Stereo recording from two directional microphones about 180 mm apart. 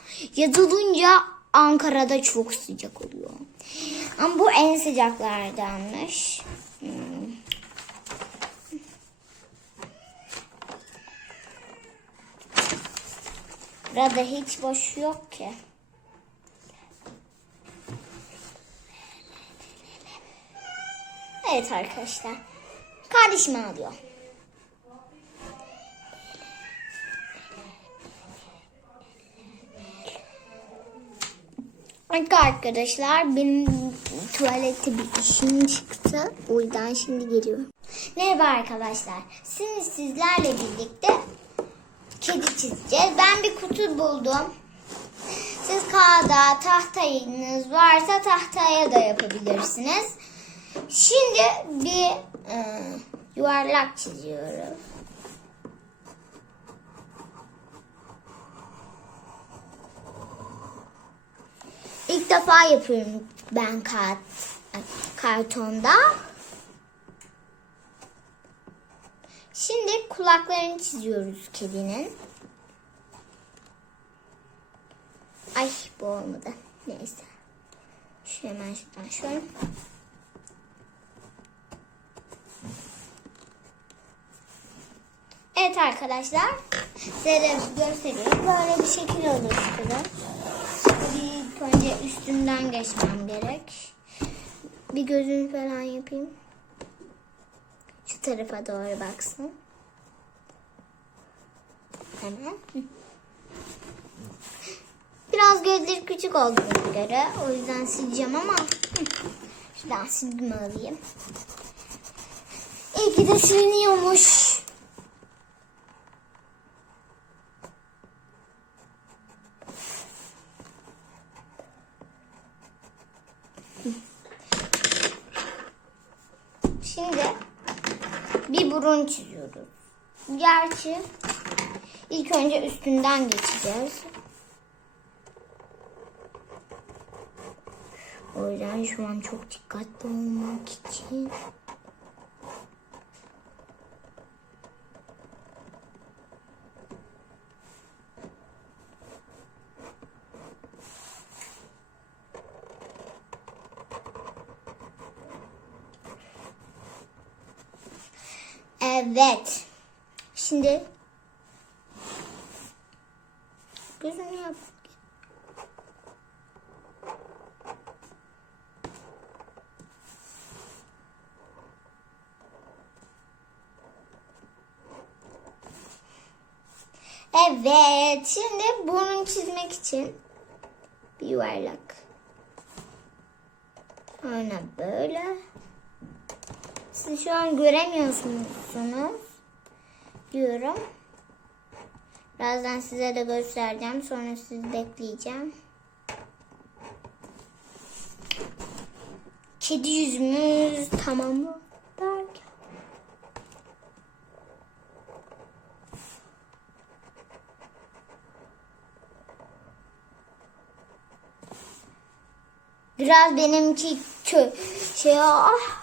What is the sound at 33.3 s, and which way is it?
Child singing, 5° left (ahead or behind).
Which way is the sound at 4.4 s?
5° left (ahead or behind).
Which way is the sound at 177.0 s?
Centre (ahead or behind).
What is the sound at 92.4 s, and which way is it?
Speech, centre (ahead or behind).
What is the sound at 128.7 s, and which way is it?
Speech, centre (ahead or behind).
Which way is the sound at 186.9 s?
10° right (ahead or behind).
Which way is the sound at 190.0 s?
Centre (ahead or behind).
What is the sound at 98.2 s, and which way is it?
A child's voice, centre (ahead or behind).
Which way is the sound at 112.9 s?
5° left (ahead or behind).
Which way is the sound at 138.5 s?
5° right (ahead or behind).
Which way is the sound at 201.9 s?
10° right (ahead or behind).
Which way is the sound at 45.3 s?
Centre (ahead or behind).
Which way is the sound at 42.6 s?
Centre (ahead or behind).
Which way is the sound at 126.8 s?
Centre (ahead or behind).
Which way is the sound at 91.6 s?
15° right (ahead or behind).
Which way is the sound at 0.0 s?
Centre (ahead or behind).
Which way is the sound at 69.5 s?
Centre (ahead or behind).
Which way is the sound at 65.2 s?
Centre (ahead or behind).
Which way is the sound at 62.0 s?
Centre (ahead or behind).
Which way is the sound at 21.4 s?
Centre (ahead or behind).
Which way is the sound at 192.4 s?
Centre (ahead or behind).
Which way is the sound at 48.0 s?
Centre (ahead or behind).